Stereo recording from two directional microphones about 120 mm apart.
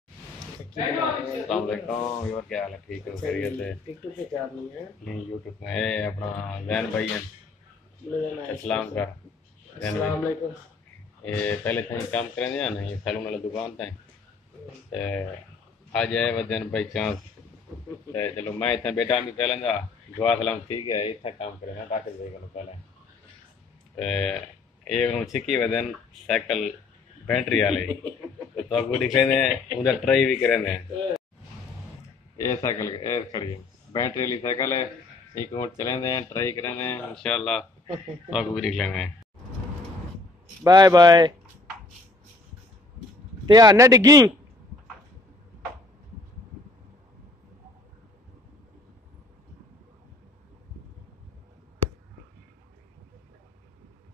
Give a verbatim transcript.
अस्सलाम वालेकुम यार, क्या हाल है? ठीक है, खैरियत है? टिकटॉक पे क्या नहीं है? नहीं, यूट्यूब में है अपना जैन भाई है। अस्सलाम का अस्सलाम वालेकुम। ये पहले थे काम करें या नहीं, सैलून वाला दुकान था आज आए वजन भाई चांस। चलो मैं इतना बेटा भी पहले जा दुआ सलाम ठीक है, इतना काम करें ना राशिद भाई को पहले ये छिकी वजन साइकिल बैटरी वाले तो आपको दिखाने उधर ट्राई भी करें। ये साइकिल ये खड़ी बैटरी वाली साइकिल है, एक और चलेंगे ट्राई करें इंशाल्लाह तो आपको भी दिख लेंगे। Bye bye. ध्यान ना डिग्गी।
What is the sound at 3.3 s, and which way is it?
Speech, 10° left (ahead or behind).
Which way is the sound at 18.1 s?
15° left (ahead or behind).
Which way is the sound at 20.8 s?
45° left (ahead or behind).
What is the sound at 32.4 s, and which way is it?
A man's voice, 30° left (ahead or behind).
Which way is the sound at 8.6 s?
15° left (ahead or behind).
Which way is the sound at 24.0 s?
5° left (ahead or behind).